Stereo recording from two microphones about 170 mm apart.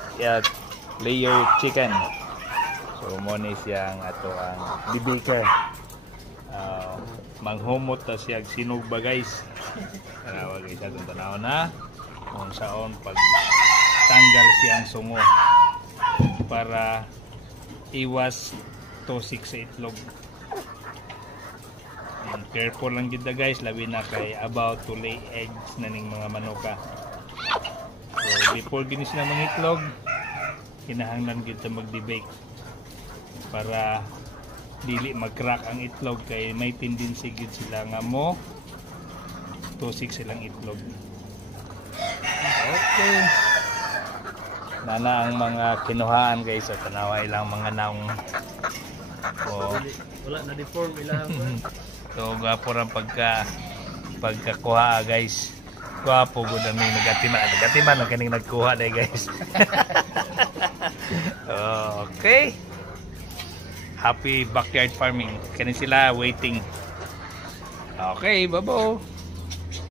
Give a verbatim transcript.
yeah, layer chicken. So mo ni siyang ato ang bibika. Uh, manghumot ta siya sinugba guys. Tanawa guys atong tanaw na kung saon pag tanggal siyang sungo para iwas tosik sa itlog. And careful lang gid guys, labi na kay about to lay eggs na ning mga manuka. So before gini sila mangitlog, kinahanglan gid ta mag-debake para dili mag-crack ang itlog kay may tendency gid sila nga mo tosik silang itlog. Okay. Nana ang mga kinuhaan guys sa tanawa ilang mga naong. Oh. Wala na deform ilang. So gapo ra pagka pagkakuha guys. Gapo gud ang negatiman, negatiman no kining nagkuha dai guys. Okay. Happy backyard farming. Kani sila waiting. Okay, babo.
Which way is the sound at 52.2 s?
15° left (ahead or behind).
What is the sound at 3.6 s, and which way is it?
Speech, 10° left (ahead or behind).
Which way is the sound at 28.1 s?
10° left (ahead or behind).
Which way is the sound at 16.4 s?
35° left (ahead or behind).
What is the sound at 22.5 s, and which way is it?
Speech, 40° left (ahead or behind).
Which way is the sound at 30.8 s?
35° left (ahead or behind).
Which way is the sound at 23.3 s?
35° left (ahead or behind).